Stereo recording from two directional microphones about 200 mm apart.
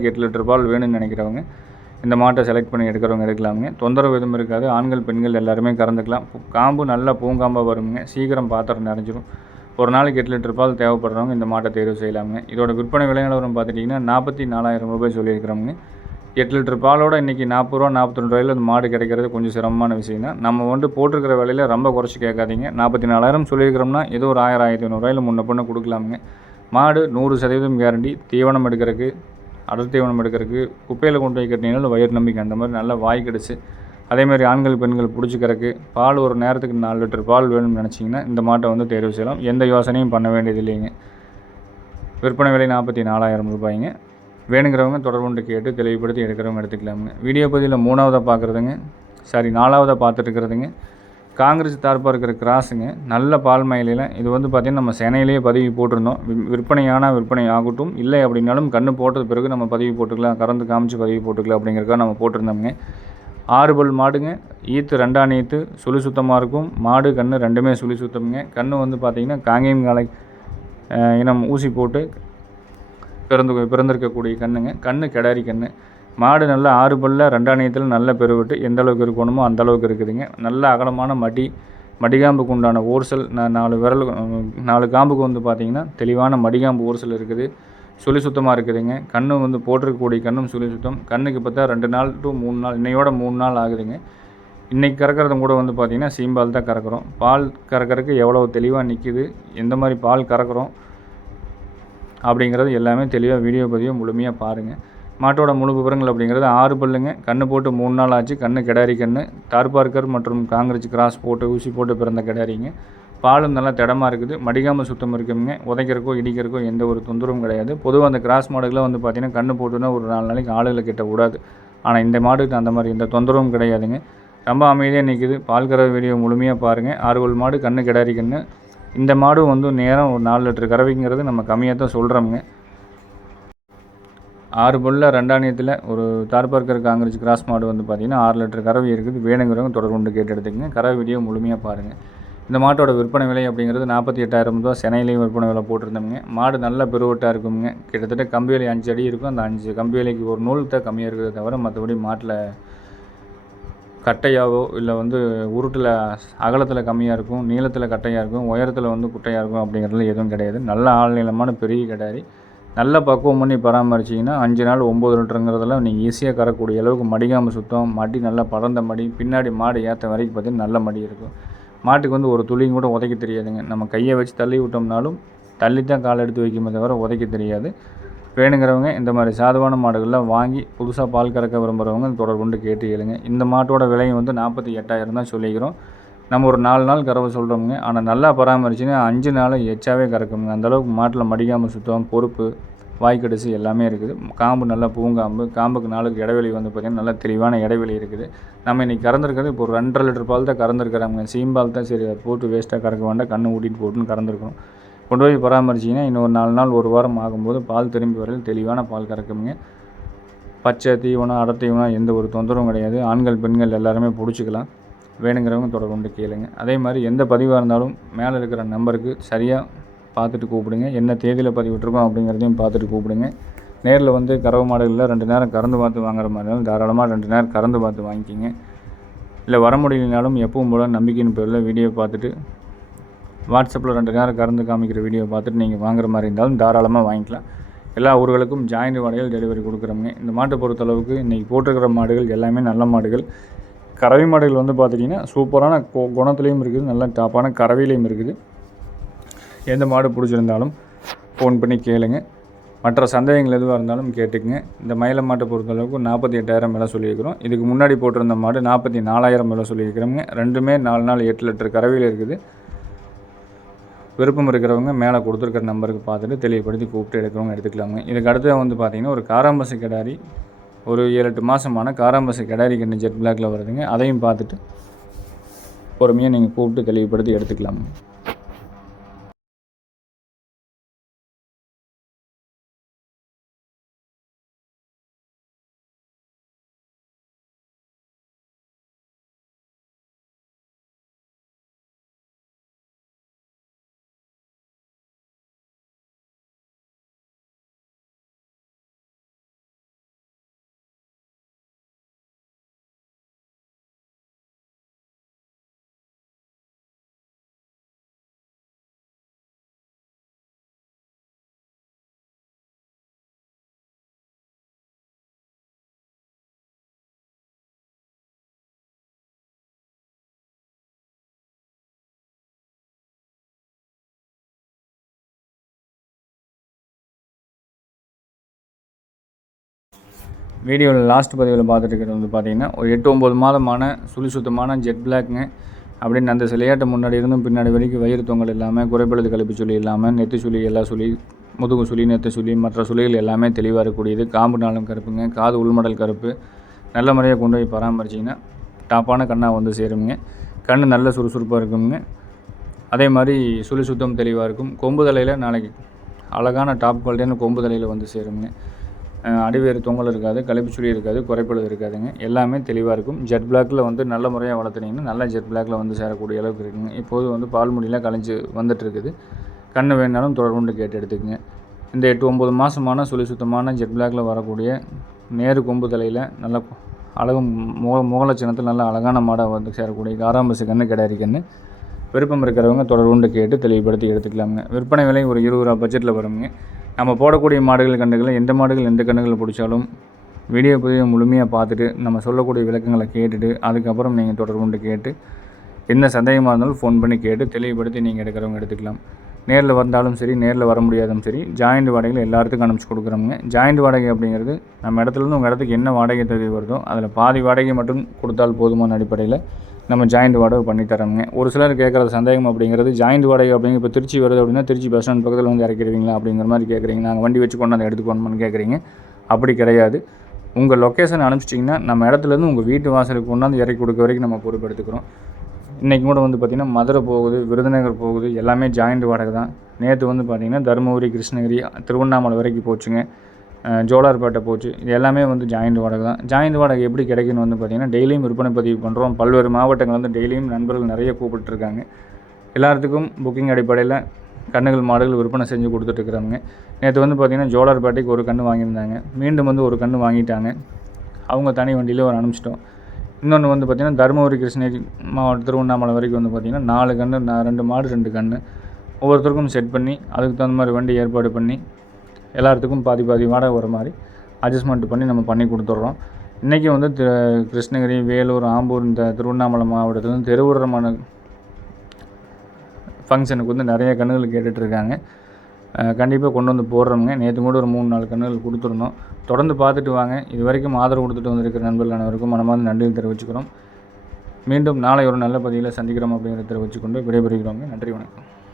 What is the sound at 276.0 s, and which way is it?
A man's voice, 30° left (ahead or behind).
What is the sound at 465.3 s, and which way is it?
Speech, 5° left (ahead or behind).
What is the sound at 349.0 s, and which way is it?
A man's voice, 5° left (ahead or behind).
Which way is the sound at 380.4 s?
15° left (ahead or behind).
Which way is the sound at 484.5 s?
5° left (ahead or behind).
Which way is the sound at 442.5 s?
10° right (ahead or behind).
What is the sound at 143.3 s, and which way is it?
Speech, centre (ahead or behind).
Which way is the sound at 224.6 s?
10° right (ahead or behind).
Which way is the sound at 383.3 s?
20° left (ahead or behind).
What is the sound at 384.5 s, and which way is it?
Speech, 5° right (ahead or behind).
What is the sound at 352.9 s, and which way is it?
A man's voice, 10° left (ahead or behind).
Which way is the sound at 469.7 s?
Centre (ahead or behind).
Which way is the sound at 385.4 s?
15° left (ahead or behind).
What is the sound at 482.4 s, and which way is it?
A man's voice, 5° right (ahead or behind).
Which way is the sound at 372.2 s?
5° left (ahead or behind).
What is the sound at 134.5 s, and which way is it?
Speech, 10° right (ahead or behind).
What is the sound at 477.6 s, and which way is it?
Speech, 5° left (ahead or behind).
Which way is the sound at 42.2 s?
Centre (ahead or behind).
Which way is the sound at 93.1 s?
5° left (ahead or behind).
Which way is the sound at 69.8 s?
10° right (ahead or behind).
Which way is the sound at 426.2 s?
10° right (ahead or behind).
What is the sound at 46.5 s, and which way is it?
Speech, 5° right (ahead or behind).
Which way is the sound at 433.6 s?
Centre (ahead or behind).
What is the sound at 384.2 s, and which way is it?
Speech, 10° left (ahead or behind).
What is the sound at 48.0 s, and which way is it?
A man's voice, 5° left (ahead or behind).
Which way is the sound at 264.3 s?
10° right (ahead or behind).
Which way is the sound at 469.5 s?
10° left (ahead or behind).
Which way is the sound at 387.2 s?
10° left (ahead or behind).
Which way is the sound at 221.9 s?
15° left (ahead or behind).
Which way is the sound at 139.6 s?
5° right (ahead or behind).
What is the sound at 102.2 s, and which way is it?
Speech, centre (ahead or behind).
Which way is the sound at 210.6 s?
5° left (ahead or behind).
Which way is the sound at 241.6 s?
10° right (ahead or behind).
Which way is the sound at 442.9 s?
5° left (ahead or behind).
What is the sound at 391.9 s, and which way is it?
Speech, 30° left (ahead or behind).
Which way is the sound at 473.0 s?
Centre (ahead or behind).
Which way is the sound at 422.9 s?
10° left (ahead or behind).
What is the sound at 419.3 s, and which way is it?
Speech, 10° left (ahead or behind).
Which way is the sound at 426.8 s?
20° right (ahead or behind).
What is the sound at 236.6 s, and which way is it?
A man's voice, 20° right (ahead or behind).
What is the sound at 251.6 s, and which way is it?
A man's voice, centre (ahead or behind).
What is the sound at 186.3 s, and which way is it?
A man's voice, 10° left (ahead or behind).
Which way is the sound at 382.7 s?
30° left (ahead or behind).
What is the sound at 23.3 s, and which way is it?
Speech, 10° right (ahead or behind).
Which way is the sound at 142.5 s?
10° left (ahead or behind).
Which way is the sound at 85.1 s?
10° left (ahead or behind).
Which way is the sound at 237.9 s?
5° right (ahead or behind).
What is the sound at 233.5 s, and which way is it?
A man's voice, centre (ahead or behind).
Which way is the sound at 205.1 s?
Centre (ahead or behind).